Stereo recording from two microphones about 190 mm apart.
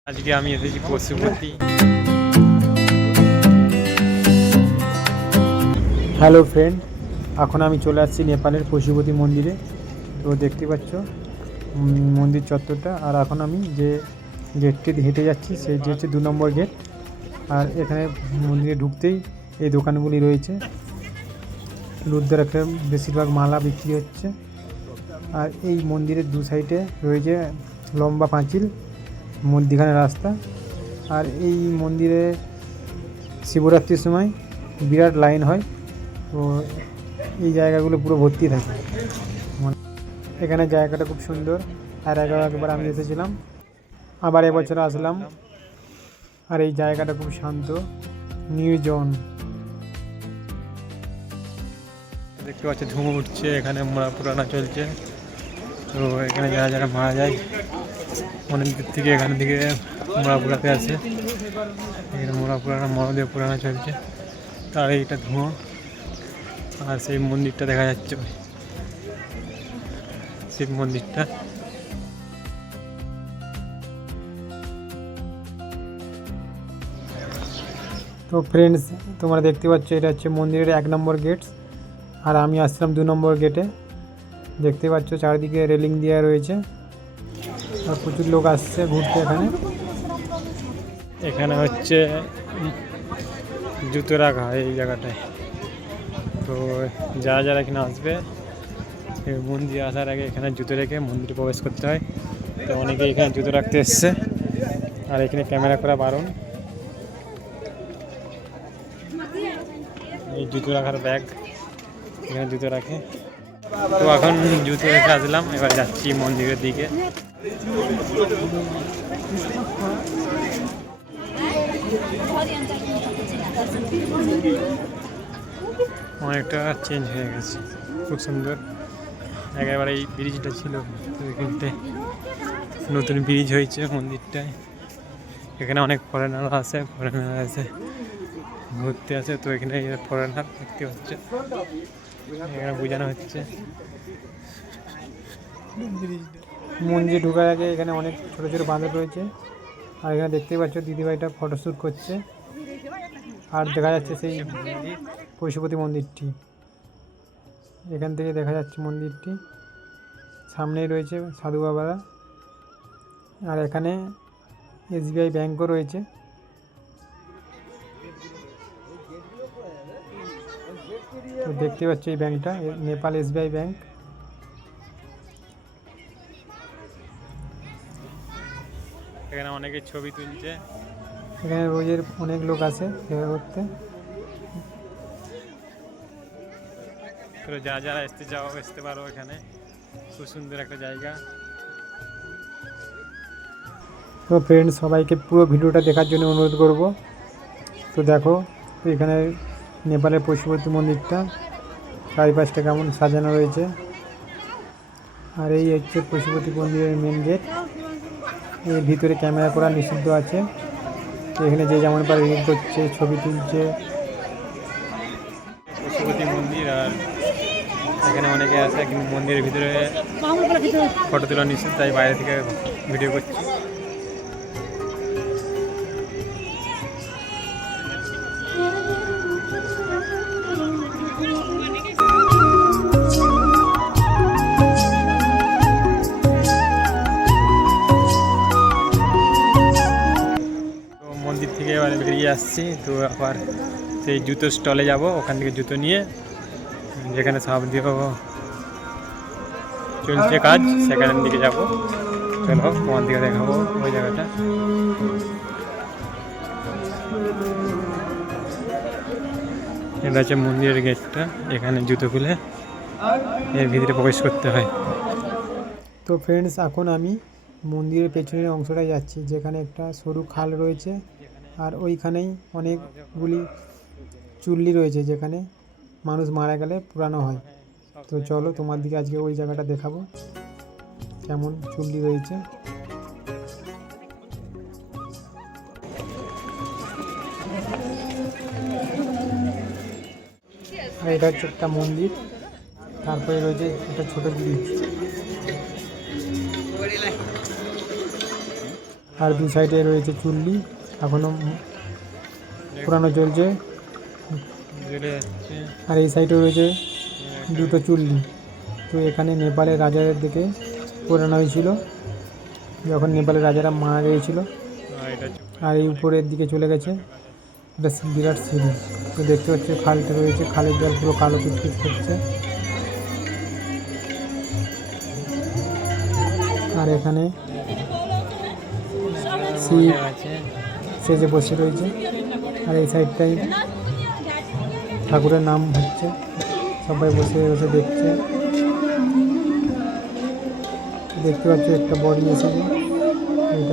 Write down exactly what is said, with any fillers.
আজকে আমি এসেছি পশুপতি। হ্যালো ফ্রেন্ড, এখন আমি চলে আসছি নেপালের পশুপতি মন্দিরে। তো দেখতে পাচ্ছ মন্দির চত্বরটা। আর এখন আমি যে গেটটি হেঁটে যাচ্ছি সেটি হচ্ছে দু নম্বর গেট। আর এখানে মন্দিরে ঢুকতেই এই দোকানগুলি রয়েছে। রুদ্রাক্ষের বেশিরভাগ মালা বিক্রি হচ্ছে। আর এই মন্দিরের দু সাইডে রয়েছে লম্বা পাঁচিল, মধ্যিখানে রাস্তা। আর এই মন্দিরে শিবরাত্রির সময় বিরাট লাইন হয়। তো এই জায়গাগুলো পুরো ভর্তি থাকে। এখানে জায়গাটা খুব সুন্দর। আর একবার আমি এসেছিলাম, আবার এবছর আসলাম। আর এই জায়গাটা খুব শান্ত, নির্জন। দেখতে পাচ্ছি ধুমো উঠছে, এখানে মোড়া পুরানা চলছে। তো এখানে যারা যারা মারা যায় অনেক দিক থেকে এখান থেকে মোড়া পুরাতে আসে। এখানে মোড়া পুরানা মরদেহ পুরানা চলছে। তার এইটা ধুঁয়ো। আর সেই মন্দিরটা দেখা যাচ্ছে, শিব মন্দিরটা। তো ফ্রেন্ডস, তোমরা দেখতে পাচ্ছ এটা হচ্ছে মন্দিরের এক নম্বর গেট। আর আমি আসছিলাম দু নম্বর গেটে। দেখতে পাচ্ছ চারিদিকে রেলিং দেওয়া রয়েছে। আর প্রচুর লোক আসছে ঘুরতে এখানে। এখানে হচ্ছে জুতো রাখা হয় এই জায়গাটায়। তো যারা যারা এখানে আসবে, মন্দিরে আসার আগে এখানে জুতো রেখে মন্দিরে প্রবেশ করতে হয়। তো অনেকে এখানে জুতো রাখতে এসছে। আর এখানে ক্যামেরা করা বারণ। এই জুতো রাখার ব্যাগ, এখানে জুতো রাখে। তো এখন জুতো রেখে আসলাম, এবার যাচ্ছি মন্দিরের দিকে। অনেকটা চেঞ্জ হয়ে গেছে, খুব সুন্দর। একেবারে এই ব্রিজটা ছিল, তো এখানটায় নতুন ব্রিজ হয়েছে মন্দিরটায়। এখানে অনেক ফরেনার আসে ফরেনার আসে ঘুরতে আসে। তো এখানে ফরেনার দেখতে হচ্ছে, এখানে বোঝানো হচ্ছে। মন্দির ঢোকার আগে এখানে অনেক ছোটো ছোটো বাঁধর রয়েছে। আর এখানে দেখতেই পাচ্ছ দিদিভাইটা ফটোশ্যুট করছে। আর দেখা যাচ্ছে সেই পশুপতি মন্দিরটি, এখান থেকে দেখা যাচ্ছে মন্দিরটি। সামনেই রয়েছে সাধু বাবারা। আর এখানে এসবিআই ব্যাঙ্কও রয়েছে। তো দেখতে পাচ্ছ এই ব্যাঙ্কটা নেপাল এসবিআই ব্যাঙ্ক। এখানে অনেকে ছবি তুলছে। এখানে রোজের অনেক লোক আসে দেখা করতে। তো যারা যারা আসতে যাও আসতে পারো, এখানে খুব সুন্দর একটা জায়গা। তো ফ্রেন্ডস, সবাইকে পুরো ভিডিওটা দেখার জন্য অনুরোধ করব। তো দেখো, তো এখানে নেপালের পশুপতি মন্দিরটা চারিপাশটা কেমন সাজানো রয়েছে। আর এই হচ্ছে পশুপতি মন্দিরের মেন গেট। এর ভিতরে ক্যামেরা করা নিষিদ্ধ আছে। এখানে যে যেমন পারে রিল করছে, ছবি তুলছে। পশুপতি মন্দির, আর এখানে অনেকে আছে কিন্তু মন্দিরের ভিতরে ফটো তোলা নিষিদ্ধ, তাই বাইরে থেকে ভিডিও করছি। মন্দির থেকে এবার বেরিয়ে আসছি। তো আবার সেই জুতোর স্টলে যাব, ওখান থেকে জুতো নিয়ে যেখানে সব দিয়ে চলছে কাজ সেখানের দিকে যাব। চলো ওখান দিকে দেখাবো ওই জায়গাটা। এটা হচ্ছে মন্দিরের গেটটা। এখানে জুতো খুলে এর ভিতরে প্রবেশ করতে হয়। তো ফ্রেন্ডস, এখন আমি মন্দিরের পেছনের অংশটায় যাচ্ছি, যেখানে একটা সরু খাল রয়েছে। আর ওইখানেই অনেকগুলি চুল্লি রয়েছে, যেখানে মানুষ মারা গেলে পুরানো হয়। তো চলো তোমার দিকে আজকে ওই জায়গাটা দেখাবো কেমন চুল্লি রয়েছে। আর এটা হচ্ছে একটা মন্দির, তারপরে রয়েছে একটা ছোট ব্রিজ। আর দু সাইডে রয়েছে চুল্লি, এখনো পুরানো চলছে। আর এই সাইডে রয়েছে দুটো চুল্লি। তো এখানে নেপালের রাজাদের দিকে পুরানো হয়েছিল, যখন নেপালের রাজারা মারা গিয়েছিল। আর এই উপরের দিকে চলে গেছে একটা বিরাট সিঁড়ি। তো দেখতে পাচ্ছি খালটা রয়েছে, খালের জল পুরো কালো পিচপিচ করছে। আর এখানে শিব সেজে বসে রয়েছে। আর এই সাইডটাই ঠাকুরের নাম হচ্ছে, সবাই বসে বসে দেখছে। দেখতে পাচ্ছি একটা বডি এসেছে।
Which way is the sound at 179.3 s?
10° left (ahead or behind).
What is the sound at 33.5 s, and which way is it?
A man's voice, 15° right (ahead or behind).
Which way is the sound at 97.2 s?
25° left (ahead or behind).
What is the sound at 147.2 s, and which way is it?
Speech, 10° right (ahead or behind).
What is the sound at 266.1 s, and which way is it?
Speech, 45° right (ahead or behind).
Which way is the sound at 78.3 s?
10° right (ahead or behind).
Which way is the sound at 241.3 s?
Centre (ahead or behind).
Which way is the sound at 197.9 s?
10° right (ahead or behind).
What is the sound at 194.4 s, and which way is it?
Speech, 10° right (ahead or behind).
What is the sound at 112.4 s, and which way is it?
Speech, 15° left (ahead or behind).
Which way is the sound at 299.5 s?
25° right (ahead or behind).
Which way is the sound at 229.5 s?
Centre (ahead or behind).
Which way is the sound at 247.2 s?
10° left (ahead or behind).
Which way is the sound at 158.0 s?
10° right (ahead or behind).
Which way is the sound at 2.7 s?
Centre (ahead or behind).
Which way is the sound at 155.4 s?
10° right (ahead or behind).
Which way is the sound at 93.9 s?
20° left (ahead or behind).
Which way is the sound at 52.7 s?
Centre (ahead or behind).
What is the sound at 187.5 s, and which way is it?
Speech, 5° left (ahead or behind).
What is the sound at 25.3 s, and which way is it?
A man's voice, 15° right (ahead or behind).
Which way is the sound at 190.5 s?
20° left (ahead or behind).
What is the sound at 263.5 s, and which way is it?
Speech, 5° left (ahead or behind).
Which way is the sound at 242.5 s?
10° left (ahead or behind).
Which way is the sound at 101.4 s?
25° left (ahead or behind).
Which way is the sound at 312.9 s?
25° right (ahead or behind).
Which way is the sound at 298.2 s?
60° left (ahead or behind).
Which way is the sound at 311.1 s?
25° right (ahead or behind).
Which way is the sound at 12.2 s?
10° right (ahead or behind).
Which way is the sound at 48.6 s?
10° right (ahead or behind).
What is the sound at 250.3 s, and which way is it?
Speech, 5° left (ahead or behind).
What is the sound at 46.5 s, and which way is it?
Speech, 10° right (ahead or behind).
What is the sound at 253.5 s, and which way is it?
Music, 5° right (ahead or behind).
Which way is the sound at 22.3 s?
10° right (ahead or behind).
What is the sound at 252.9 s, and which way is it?
Speech, 10° left (ahead or behind).